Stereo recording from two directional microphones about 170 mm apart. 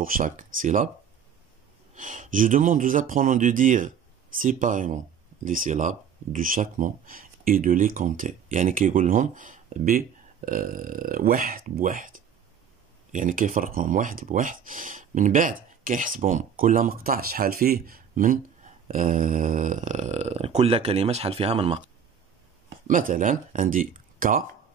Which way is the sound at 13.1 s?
50° right (ahead or behind).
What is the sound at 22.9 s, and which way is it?
Speech, 50° right (ahead or behind).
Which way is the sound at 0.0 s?
55° right (ahead or behind).